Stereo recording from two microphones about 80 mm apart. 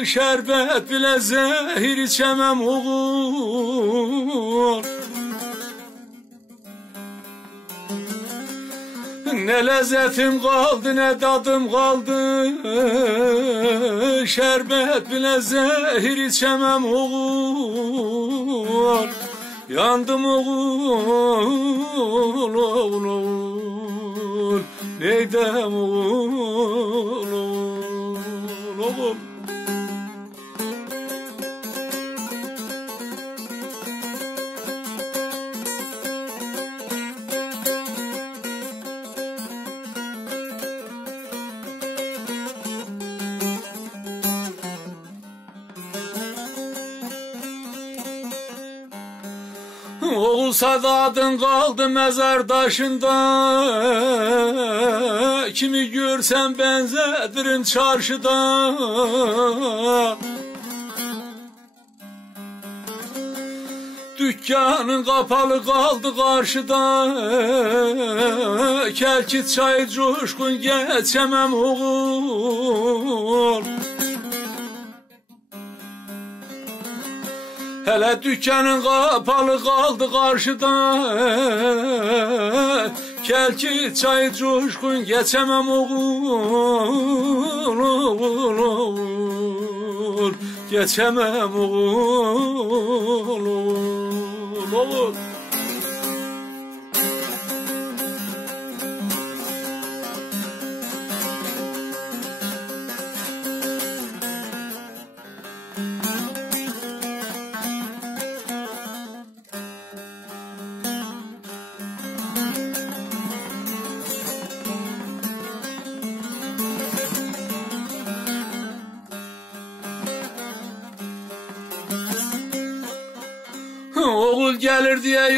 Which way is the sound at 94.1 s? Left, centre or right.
Right.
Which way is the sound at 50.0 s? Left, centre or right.
Centre.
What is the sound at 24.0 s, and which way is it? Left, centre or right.
Humming, centre.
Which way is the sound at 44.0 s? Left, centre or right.
Right.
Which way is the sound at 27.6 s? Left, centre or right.
Centre.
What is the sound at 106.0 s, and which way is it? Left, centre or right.
Music, right.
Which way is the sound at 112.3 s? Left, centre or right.
Centre.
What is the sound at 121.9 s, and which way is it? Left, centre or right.
Music, centre.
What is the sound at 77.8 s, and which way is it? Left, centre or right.
Music, centre.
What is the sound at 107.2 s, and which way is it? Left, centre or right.
Music, right.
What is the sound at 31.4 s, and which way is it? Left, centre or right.
Music, right.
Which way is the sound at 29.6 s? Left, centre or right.
Right.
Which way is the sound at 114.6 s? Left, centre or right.
Right.